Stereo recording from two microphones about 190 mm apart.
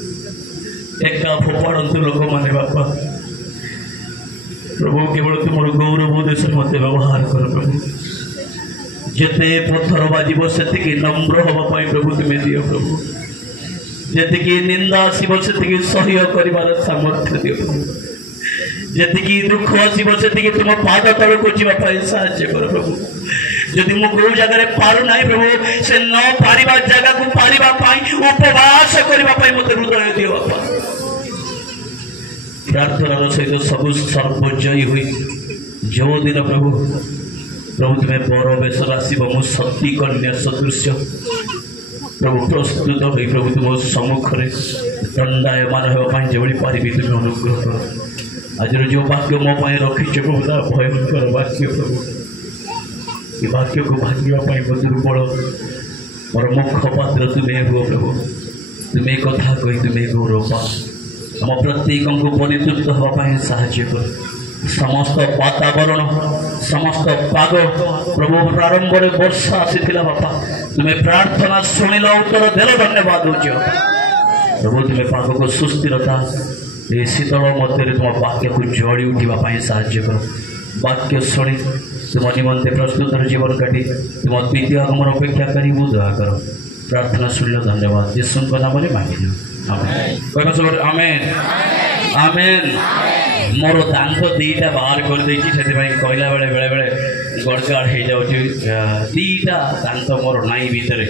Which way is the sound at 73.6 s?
65° right (ahead or behind).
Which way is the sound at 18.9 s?
45° left (ahead or behind).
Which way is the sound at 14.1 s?
45° left (ahead or behind).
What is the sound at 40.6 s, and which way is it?
A man's voice, 45° left (ahead or behind).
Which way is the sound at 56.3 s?
45° left (ahead or behind).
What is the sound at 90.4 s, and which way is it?
A man's voice, 45° left (ahead or behind).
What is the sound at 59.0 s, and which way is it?
A man's voice, 45° left (ahead or behind).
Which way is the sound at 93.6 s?
45° left (ahead or behind).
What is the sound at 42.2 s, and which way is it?
A man's voice, 45° left (ahead or behind).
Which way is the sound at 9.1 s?
40° left (ahead or behind).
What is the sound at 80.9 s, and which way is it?
A man's voice, 45° left (ahead or behind).